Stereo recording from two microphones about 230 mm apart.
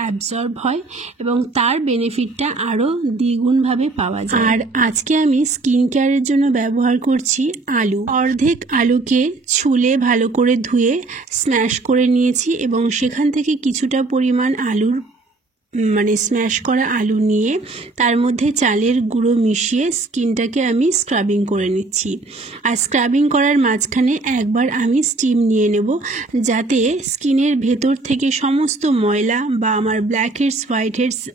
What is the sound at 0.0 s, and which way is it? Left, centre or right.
A woman's voice, right.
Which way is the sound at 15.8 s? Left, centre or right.
Right.